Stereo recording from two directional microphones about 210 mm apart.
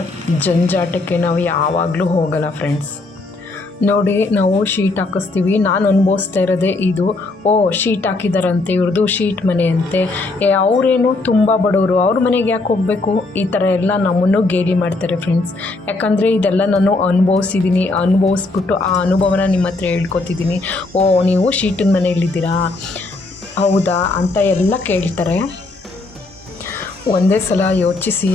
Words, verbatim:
ಜಂಜಾಟಕ್ಕೆ ನಾವು ಯಾವಾಗಲೂ ಹೋಗಲ್ಲ ಫ್ರೆಂಡ್ಸ್. ನೋಡಿ ನಾವು ಶೀಟ್ ಹಾಕಿಸ್ತೀವಿ. ನಾನು ಅನುಭವಿಸ್ತಾ ಇರೋದೇ ಇದು. ಓ ಶೀಟ್ ಹಾಕಿದಾರಂತೆ, ಇವ್ರದ್ದು ಶೀಟ್ ಮನೆ ಅಂತೆ, ಅವರೇನು ತುಂಬ ಬಡವರು, ಅವ್ರ ಮನೆಗೆ ಯಾಕೆ ಹೋಗಬೇಕು, ಈ ಥರ ಎಲ್ಲ ನಮ್ಮನ್ನು ಗೇಲಿ ಮಾಡ್ತಾರೆ ಫ್ರೆಂಡ್ಸ್. ಯಾಕಂದರೆ ಇದೆಲ್ಲ ನಾನು ಅನುಭವಿಸಿದ್ದೀನಿ. ಅನುಭವಿಸ್ಬಿಟ್ಟು ಆ ಅನುಭವನ ನಿಮ್ಮ ಹತ್ರ ಹೇಳ್ಕೊತಿದ್ದೀನಿ. ಓ ನೀವು ಶೀಟಿನ ಮನೆಯಲ್ಲಿದ್ದೀರಾ, ಹೌದಾ ಅಂತ ಎಲ್ಲ ಕೇಳ್ತಾರೆ. ಒಂದೇ ಸಲ ಯೋಚಿಸಿ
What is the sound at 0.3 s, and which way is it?
Speech, 10° left (ahead or behind).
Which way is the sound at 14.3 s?
5° left (ahead or behind).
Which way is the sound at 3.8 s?
10° left (ahead or behind).